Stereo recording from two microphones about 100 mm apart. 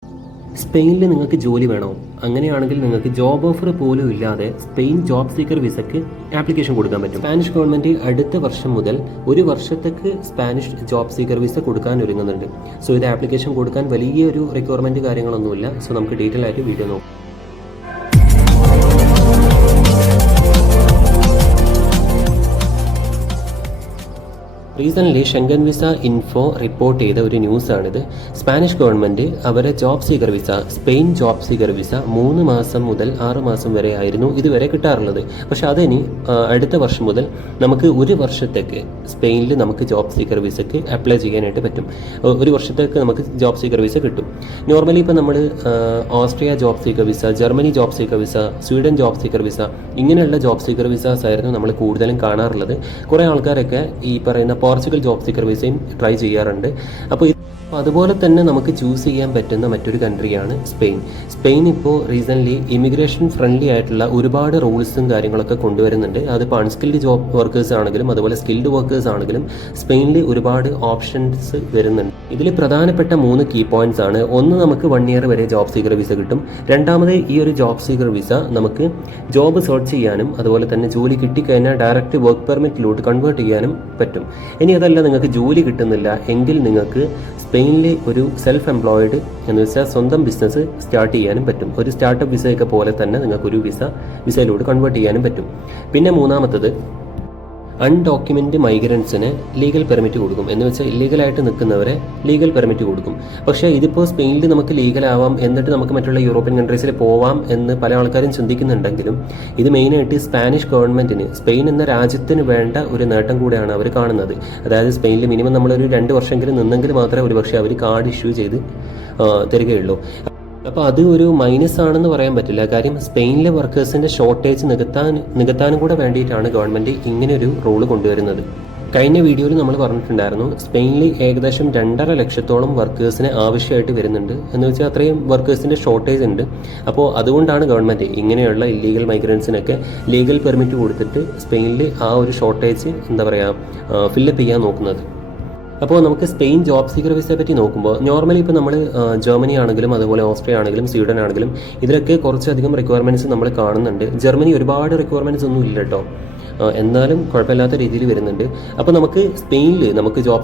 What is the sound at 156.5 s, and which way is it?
Speech, 50° right (ahead or behind).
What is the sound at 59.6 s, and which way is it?
Speech, 35° right (ahead or behind).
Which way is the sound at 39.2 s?
60° right (ahead or behind).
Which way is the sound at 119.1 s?
45° right (ahead or behind).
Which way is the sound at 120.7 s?
60° right (ahead or behind).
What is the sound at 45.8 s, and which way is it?
Speech, 50° right (ahead or behind).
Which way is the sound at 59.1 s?
55° right (ahead or behind).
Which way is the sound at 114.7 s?
35° right (ahead or behind).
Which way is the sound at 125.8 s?
40° right (ahead or behind).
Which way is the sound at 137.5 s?
40° right (ahead or behind).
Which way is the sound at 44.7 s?
40° right (ahead or behind).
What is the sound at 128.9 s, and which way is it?
A man's voice, 60° right (ahead or behind).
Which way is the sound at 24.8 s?
55° right (ahead or behind).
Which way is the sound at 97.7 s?
50° right (ahead or behind).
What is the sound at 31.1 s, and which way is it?
Speech, 40° right (ahead or behind).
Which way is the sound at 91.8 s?
25° right (ahead or behind).